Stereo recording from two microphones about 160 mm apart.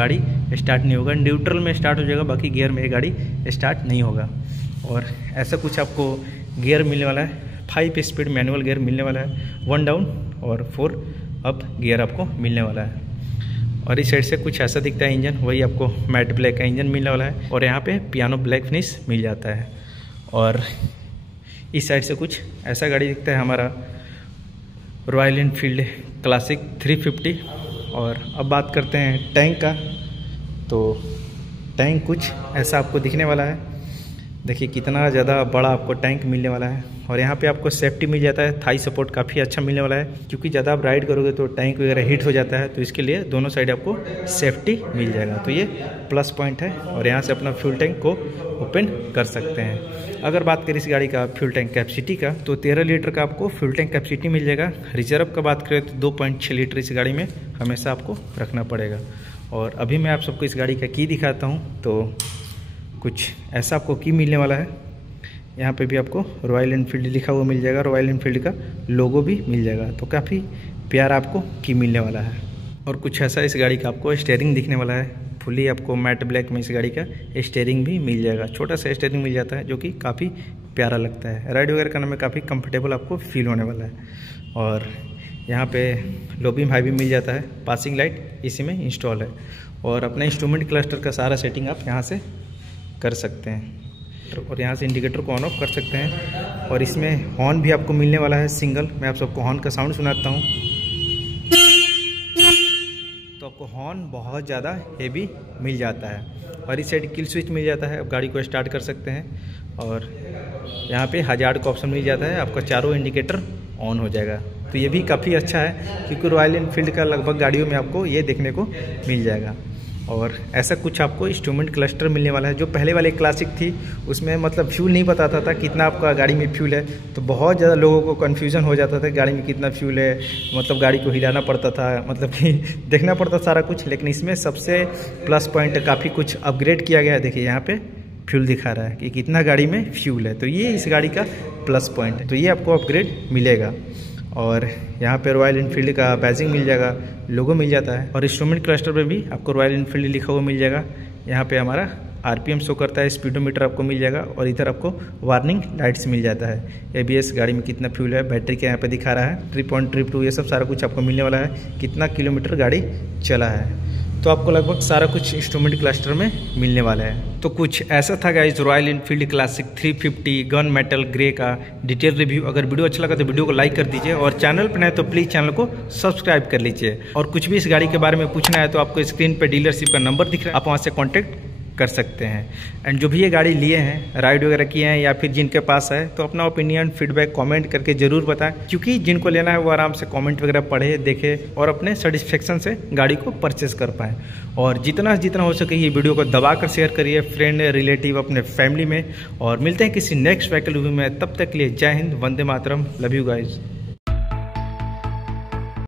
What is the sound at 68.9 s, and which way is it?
A man's voice, 5° right (ahead or behind).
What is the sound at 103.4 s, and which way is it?
A man's voice, 10° right (ahead or behind).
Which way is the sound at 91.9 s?
10° right (ahead or behind).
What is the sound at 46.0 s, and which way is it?
A man's voice, 15° right (ahead or behind).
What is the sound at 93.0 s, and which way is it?
A man's voice, 5° left (ahead or behind).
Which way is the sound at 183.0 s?
10° right (ahead or behind).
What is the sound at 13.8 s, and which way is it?
A man's voice, 5° right (ahead or behind).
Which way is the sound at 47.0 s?
5° right (ahead or behind).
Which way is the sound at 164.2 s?
35° right (ahead or behind).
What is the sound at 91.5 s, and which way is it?
Speech, 30° right (ahead or behind).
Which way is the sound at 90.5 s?
10° right (ahead or behind).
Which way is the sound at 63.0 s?
15° right (ahead or behind).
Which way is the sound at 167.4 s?
5° right (ahead or behind).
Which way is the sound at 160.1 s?
15° right (ahead or behind).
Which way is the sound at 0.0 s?
10° right (ahead or behind).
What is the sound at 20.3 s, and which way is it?
Speech, 30° right (ahead or behind).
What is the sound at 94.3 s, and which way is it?
Speech, 15° right (ahead or behind).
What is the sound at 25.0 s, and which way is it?
A man's voice, 10° right (ahead or behind).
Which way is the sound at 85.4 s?
10° right (ahead or behind).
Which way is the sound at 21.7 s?
10° right (ahead or behind).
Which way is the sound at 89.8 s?
25° right (ahead or behind).